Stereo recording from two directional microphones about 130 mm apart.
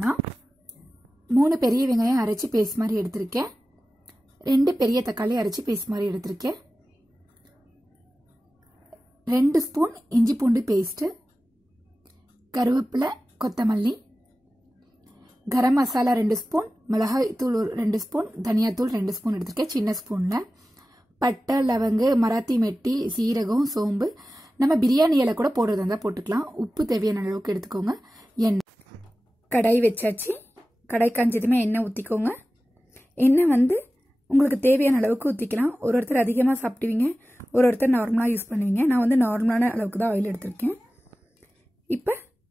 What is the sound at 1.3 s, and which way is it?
Speech, 25° right (ahead or behind).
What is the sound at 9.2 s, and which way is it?
Speech, 20° right (ahead or behind).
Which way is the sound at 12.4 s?
30° right (ahead or behind).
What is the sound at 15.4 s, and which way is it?
Speech, 25° right (ahead or behind).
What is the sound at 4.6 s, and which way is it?
Speech, 30° right (ahead or behind).